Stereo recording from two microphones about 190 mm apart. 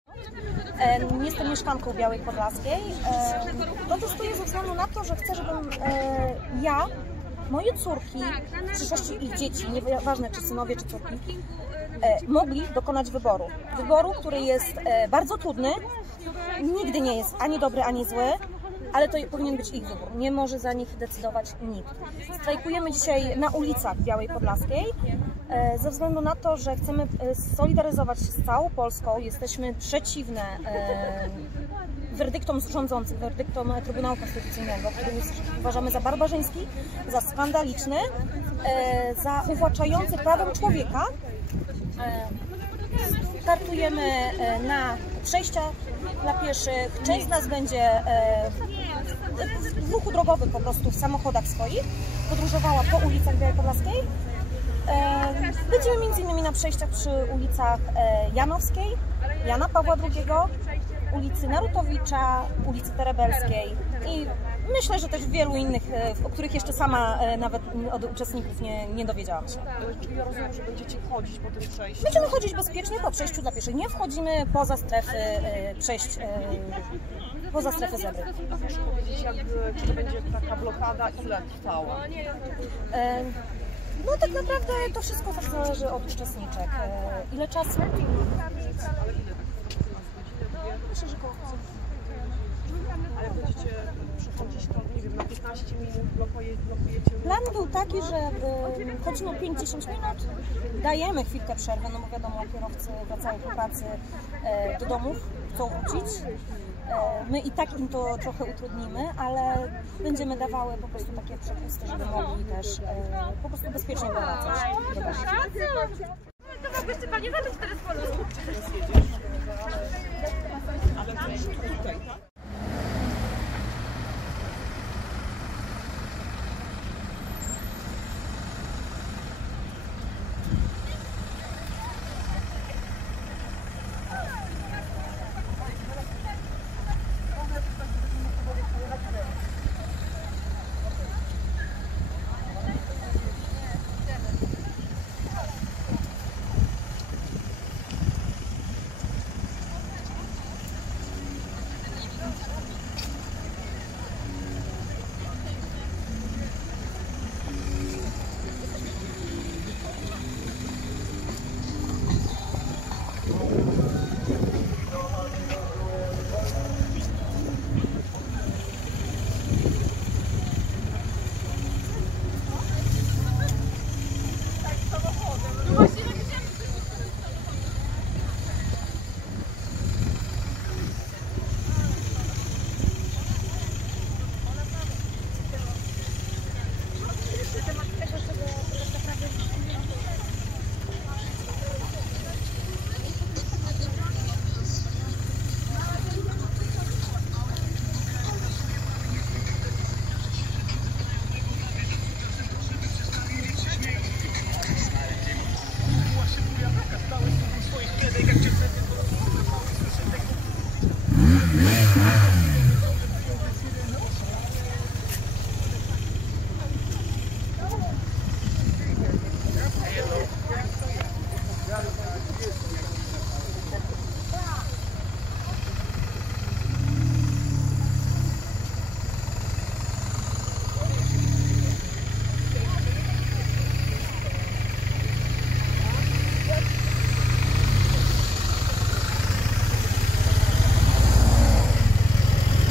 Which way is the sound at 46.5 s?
Centre (ahead or behind).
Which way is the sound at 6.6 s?
Centre (ahead or behind).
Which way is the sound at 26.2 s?
Centre (ahead or behind).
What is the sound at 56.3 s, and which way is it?
A woman's voice, 5° right (ahead or behind).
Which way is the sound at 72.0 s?
5° right (ahead or behind).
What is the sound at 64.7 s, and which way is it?
Speech, 5° right (ahead or behind).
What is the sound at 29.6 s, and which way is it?
A woman's voice, centre (ahead or behind).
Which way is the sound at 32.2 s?
Centre (ahead or behind).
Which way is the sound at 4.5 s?
Centre (ahead or behind).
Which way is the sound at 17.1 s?
5° right (ahead or behind).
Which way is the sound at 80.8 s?
40° left (ahead or behind).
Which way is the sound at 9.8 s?
5° left (ahead or behind).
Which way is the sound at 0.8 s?
Centre (ahead or behind).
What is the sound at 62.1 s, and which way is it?
A woman's voice, 5° right (ahead or behind).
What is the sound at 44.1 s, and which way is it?
Vehicle, 5° right (ahead or behind).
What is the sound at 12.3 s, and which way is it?
A woman's voice, 5° left (ahead or behind).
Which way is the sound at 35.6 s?
Centre (ahead or behind).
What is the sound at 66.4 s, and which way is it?
A woman's voice, 5° right (ahead or behind).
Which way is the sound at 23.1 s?
5° right (ahead or behind).